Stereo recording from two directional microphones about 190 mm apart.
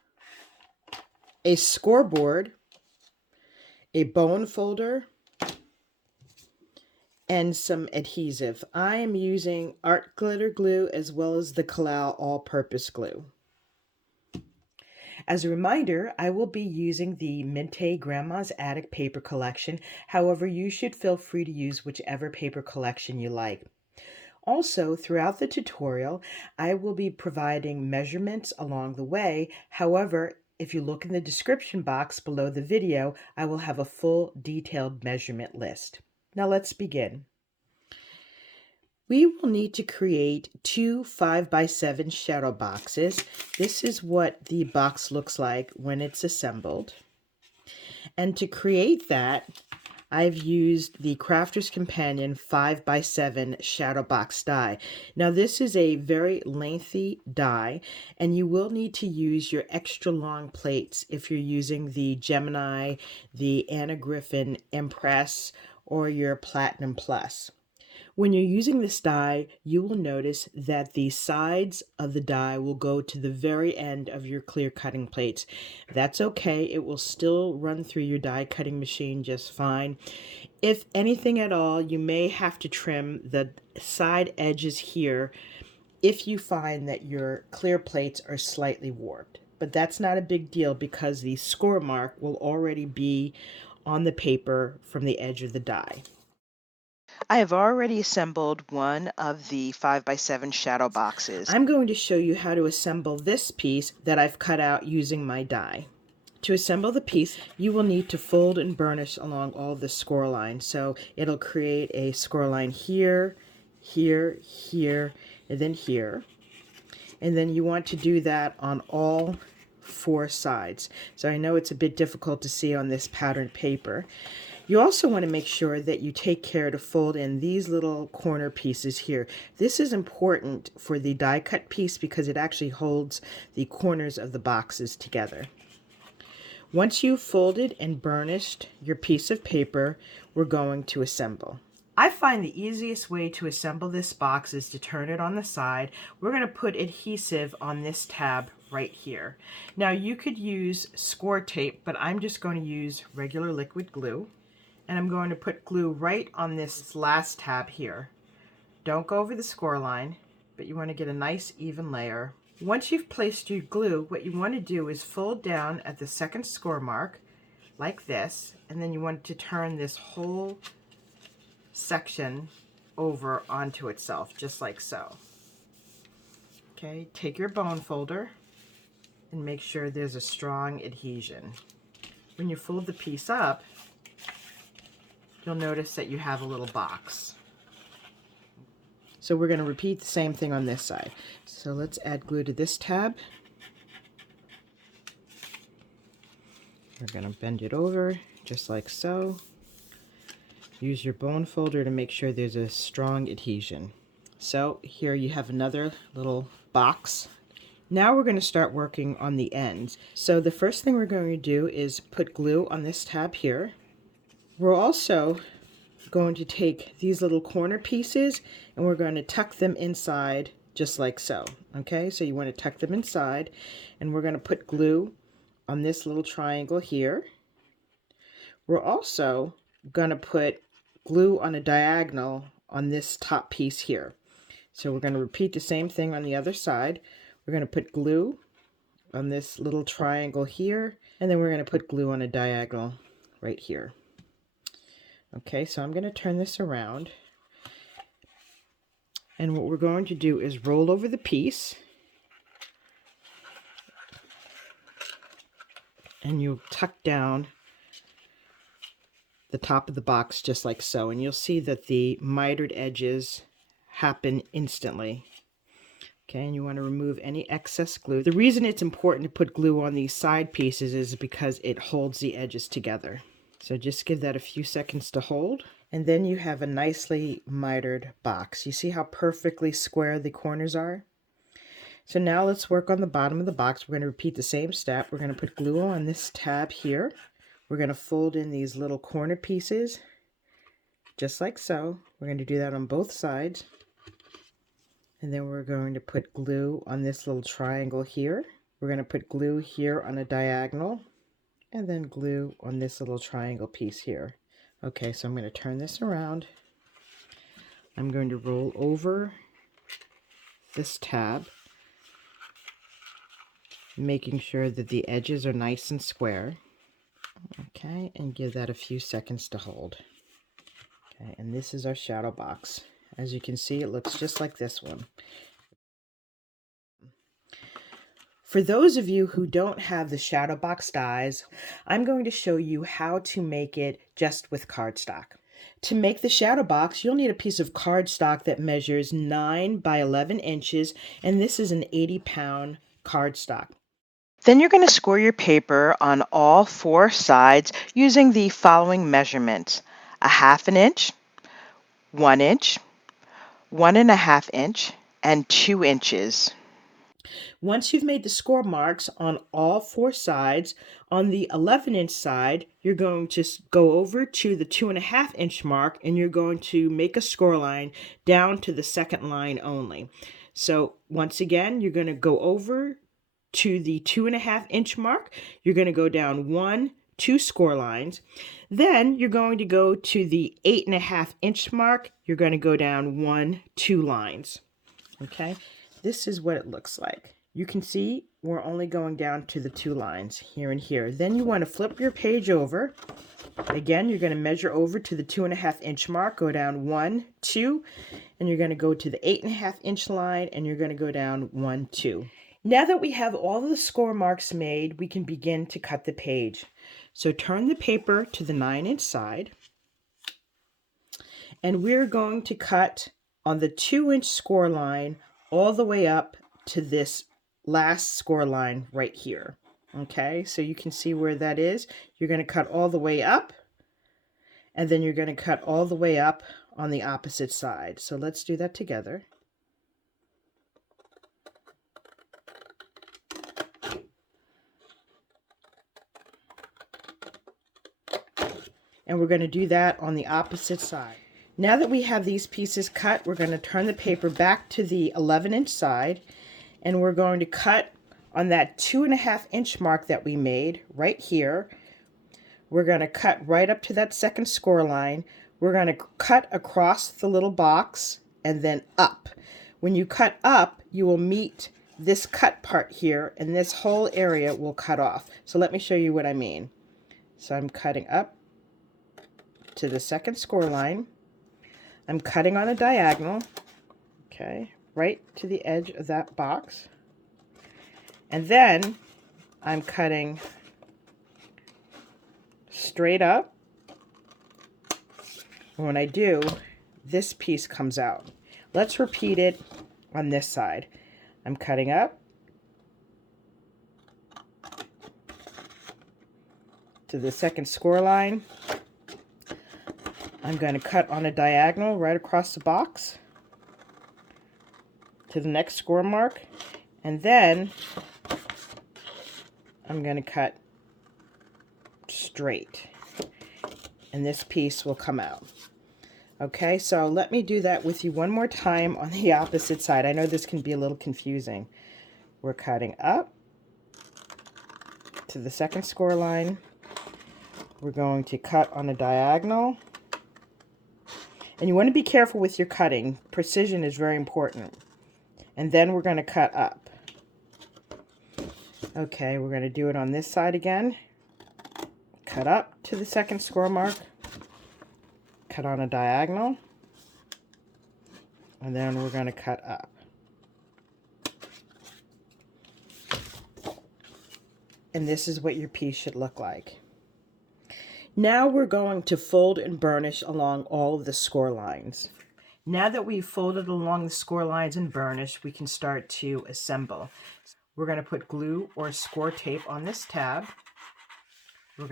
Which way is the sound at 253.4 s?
10° right (ahead or behind).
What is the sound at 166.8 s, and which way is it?
Speech, 10° right (ahead or behind).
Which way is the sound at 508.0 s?
5° right (ahead or behind).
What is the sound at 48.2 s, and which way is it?
Speech, 25° right (ahead or behind).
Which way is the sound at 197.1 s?
35° right (ahead or behind).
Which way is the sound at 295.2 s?
20° right (ahead or behind).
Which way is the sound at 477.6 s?
15° right (ahead or behind).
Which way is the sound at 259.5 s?
35° right (ahead or behind).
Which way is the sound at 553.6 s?
Centre (ahead or behind).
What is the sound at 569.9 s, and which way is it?
Pant, 15° right (ahead or behind).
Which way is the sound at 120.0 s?
20° right (ahead or behind).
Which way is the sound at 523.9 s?
35° right (ahead or behind).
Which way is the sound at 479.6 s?
10° right (ahead or behind).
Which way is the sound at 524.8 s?
15° right (ahead or behind).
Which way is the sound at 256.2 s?
40° right (ahead or behind).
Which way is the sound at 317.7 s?
30° right (ahead or behind).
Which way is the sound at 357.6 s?
25° right (ahead or behind).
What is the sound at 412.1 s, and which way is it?
Speech, 30° right (ahead or behind).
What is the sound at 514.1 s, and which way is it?
Speech, 10° right (ahead or behind).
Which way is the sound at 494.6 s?
25° right (ahead or behind).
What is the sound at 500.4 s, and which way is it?
Speech, 15° right (ahead or behind).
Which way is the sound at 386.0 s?
15° right (ahead or behind).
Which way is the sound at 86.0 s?
25° right (ahead or behind).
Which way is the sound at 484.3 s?
15° right (ahead or behind).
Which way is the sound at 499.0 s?
10° right (ahead or behind).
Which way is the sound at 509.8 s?
10° right (ahead or behind).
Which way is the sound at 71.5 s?
30° right (ahead or behind).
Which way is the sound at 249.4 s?
40° right (ahead or behind).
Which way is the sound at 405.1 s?
10° right (ahead or behind).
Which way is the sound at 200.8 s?
40° right (ahead or behind).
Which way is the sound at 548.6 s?
10° right (ahead or behind).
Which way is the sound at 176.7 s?
10° right (ahead or behind).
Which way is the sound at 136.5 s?
25° right (ahead or behind).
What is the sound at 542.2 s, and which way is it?
Speech, 10° right (ahead or behind).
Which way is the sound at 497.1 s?
15° right (ahead or behind).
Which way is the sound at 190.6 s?
25° right (ahead or behind).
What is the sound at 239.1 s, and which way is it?
Speech, 25° right (ahead or behind).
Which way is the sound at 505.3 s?
10° right (ahead or behind).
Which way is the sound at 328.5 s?
20° right (ahead or behind).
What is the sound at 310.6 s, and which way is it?
Speech, 40° right (ahead or behind).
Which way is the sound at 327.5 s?
20° right (ahead or behind).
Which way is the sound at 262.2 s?
40° right (ahead or behind).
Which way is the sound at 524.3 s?
35° right (ahead or behind).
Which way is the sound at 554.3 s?
20° right (ahead or behind).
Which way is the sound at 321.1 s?
15° right (ahead or behind).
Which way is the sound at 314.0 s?
40° right (ahead or behind).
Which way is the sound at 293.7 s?
5° right (ahead or behind).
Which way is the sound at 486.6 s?
15° right (ahead or behind).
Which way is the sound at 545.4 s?
10° right (ahead or behind).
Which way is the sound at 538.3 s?
25° right (ahead or behind).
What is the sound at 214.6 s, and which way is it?
Speech, 30° right (ahead or behind).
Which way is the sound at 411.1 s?
25° right (ahead or behind).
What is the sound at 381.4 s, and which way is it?
Speech, 50° right (ahead or behind).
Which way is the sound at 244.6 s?
25° right (ahead or behind).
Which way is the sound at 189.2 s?
25° right (ahead or behind).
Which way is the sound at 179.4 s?
15° right (ahead or behind).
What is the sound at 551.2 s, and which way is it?
Shuffling cards, 15° right (ahead or behind).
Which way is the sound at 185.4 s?
10° right (ahead or behind).